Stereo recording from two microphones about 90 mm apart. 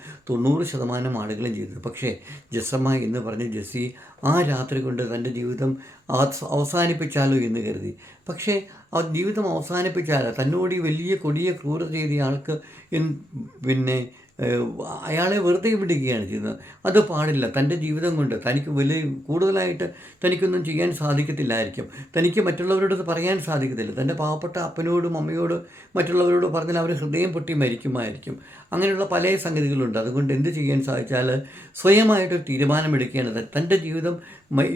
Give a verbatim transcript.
തൊണ്ണൂറ് ശതമാനം ആളുകളും ചെയ്തത്. പക്ഷേ ജസ്സമ്മ എന്ന് പറഞ്ഞ ജെസ്സി ആ രാത്രി കൊണ്ട് തൻ്റെ ജീവിതം അവസാനിപ്പിച്ചാലോ എന്ന് കരുതി. പക്ഷേ ആ ജീവിതം അവസാനിപ്പിച്ചാൽ തന്നോട് ഈ വലിയ കൊടിയ ക്രൂരത ചെയ്ത ആൾക്ക് പിന്നെ അയാളെ വെറുതെ വിടുകയാണ് ചെയ്യുന്നത്. അത് പാടില്ല. തൻ്റെ ജീവിതം കൊണ്ട് തനിക്ക് വലിയ കൂടുതലായിട്ട് തനിക്കൊന്നും ചെയ്യാൻ സാധിക്കത്തില്ലായിരിക്കും. തനിക്ക് മറ്റുള്ളവരോട് പറയാൻ സാധിക്കത്തില്ല. തൻ്റെ പാവപ്പെട്ട അപ്പനോടും അമ്മയോടും മറ്റുള്ളവരോട് പറഞ്ഞാൽ അവർ ഹൃദയം പൊട്ടി മരിക്കുമായിരിക്കും. അങ്ങനെയുള്ള പല സംഗതികളുണ്ട്. അതുകൊണ്ട് എന്ത് ചെയ്യാൻ സാധിച്ചാൽ സ്വയമായിട്ടൊരു തീരുമാനമെടുക്കുകയാണ്. തൻ്റെ ജീവിതം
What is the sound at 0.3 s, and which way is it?
Speech, 25° right (ahead or behind).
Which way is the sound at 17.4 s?
25° right (ahead or behind).